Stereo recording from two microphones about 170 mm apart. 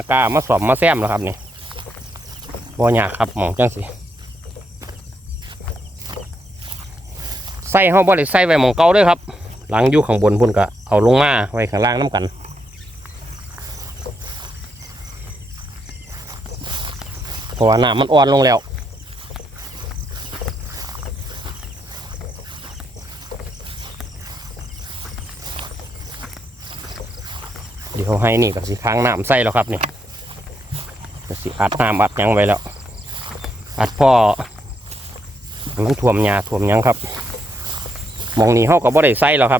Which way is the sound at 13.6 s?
20° right (ahead or behind).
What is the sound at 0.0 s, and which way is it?
Speech, 10° right (ahead or behind).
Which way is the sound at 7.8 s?
10° right (ahead or behind).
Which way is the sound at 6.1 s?
30° right (ahead or behind).